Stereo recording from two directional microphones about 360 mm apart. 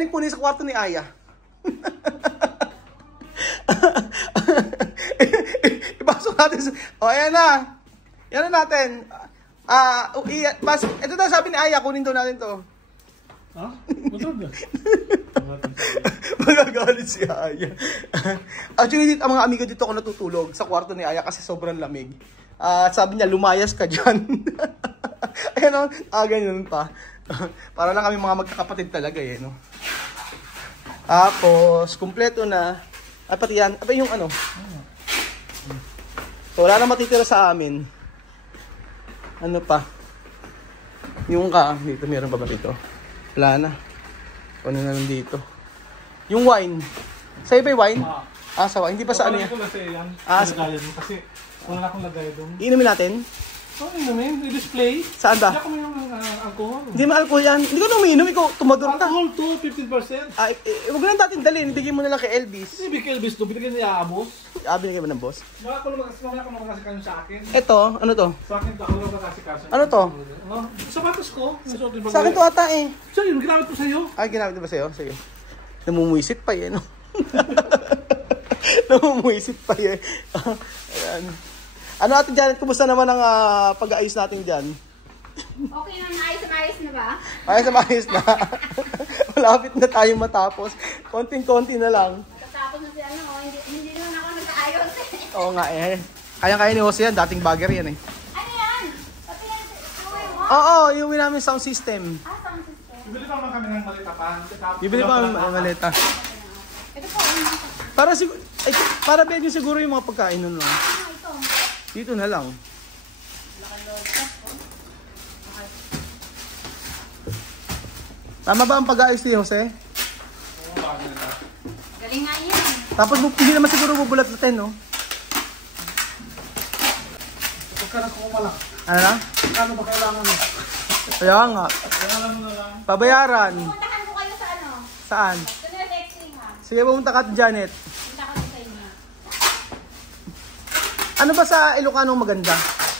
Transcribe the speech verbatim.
Pulis sa kwarto ni Aya. Ipasok natin. O, oh, ayan na. Yan na natin. Ah, uh, okay, bas, ito na sabi ni Aya, kunin daw natin to. Ha? Matod na. Magagalit si Aya. Actually, ang mga amigo dito ako natutulog sa kwarto ni Aya kasi sobrang lamig. Ah, uh, sabi niya, lumayas ka dyan. Ayan o, ah, ganyan pa. Para lang kami mga magkakapatid talaga eh, no? Tapos, kumpleto na. At pati yan, apa yung ano? So, wala na matitira sa amin. Ano pa? Yung ka, dito, meron pa ba dito? Wala na. Ano na lang dito? Yung wine. Sa'yo ba yung wine? Ah, sa wine. Hindi pa sa ano yan? Ah, sa lagayan mo. Kasi, wala na akong lagay doon. Inumin natin? Oo, oh, inumin. I-display. Saan ba? Hindi ako may uh, alcohol. Hindi mo alcohol yan. Hindi ko na umiinom. Ikaw, tumador ka. Alcohol to, fifteen percent. Ah, eh, huwag lang natin dalhin. Ibigay mo na lang kay Elvis. Hindi, ibigay kay Elvis to. Binigay niya Amos. Ah, binigay mo ng boss? Wala ko naman makasikaso sa akin. Ito, ano to? Sa akin to, ako lang makasikaso. Ano to? Ano? Sapatos ko. Sa akin to ata eh. Sa'yo, ginamit ko sa'yo. Ah, ginamit ko ba sa'yo? Sige. Namumuisit pa yan, no? Namumuisit pa yan. Ayan. Ano natin dyan? Kumusta naman ang uh, pag-aayos natin dyan? Okay na, naayos-ayos na ba? Ayos-ayos na. Malapit na tayo matapos. Konting-konti na lang. Matapos na si ano, hindi, hindi naman ako nag-aayos eh. Oo nga eh. Kaya-kaya ni Jose yan, dating bagger yan eh. Ano yan? Pati yan, iuwi mo? Oo, iuwi namin sound system. Ah, sound system. Bibili pa naman kami ng malita pa. Bibili pa naman ng malita. Ito po. Para, sig ay, para bedyo siguro yung mga pagkain nun. No? Ah, ito. Dito na lang. Tama ba ang pag-aayos ni Jose? Galing nga yan. Tapos hindi naman siguro bubulat natin, no? Pagkano ko malak. Ano na? Pagkano ba kailangan mo? Kaya nga. Kailangan mo na lang. Pabayaran. Pumuntahan ko kayo sa ano? Saan? Doon ha? Sige, pumunta ka, Janet. Pumunta ka sa inyo. Ano ba sa Ilocano maganda?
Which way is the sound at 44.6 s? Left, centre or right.
Centre.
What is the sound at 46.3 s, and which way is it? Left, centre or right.
Speech, centre.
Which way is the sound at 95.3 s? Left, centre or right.
Centre.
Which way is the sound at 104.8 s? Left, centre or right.
Centre.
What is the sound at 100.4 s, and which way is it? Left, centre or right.
Speech, centre.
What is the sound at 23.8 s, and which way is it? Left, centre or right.
Speech, centre.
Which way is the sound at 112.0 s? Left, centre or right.
Centre.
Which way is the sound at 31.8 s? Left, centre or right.
Centre.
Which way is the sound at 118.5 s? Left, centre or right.
Centre.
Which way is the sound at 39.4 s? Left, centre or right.
Centre.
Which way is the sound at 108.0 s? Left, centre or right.
Centre.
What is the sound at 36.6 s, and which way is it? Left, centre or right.
Speech, centre.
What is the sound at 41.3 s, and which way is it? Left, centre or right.
Speech, centre.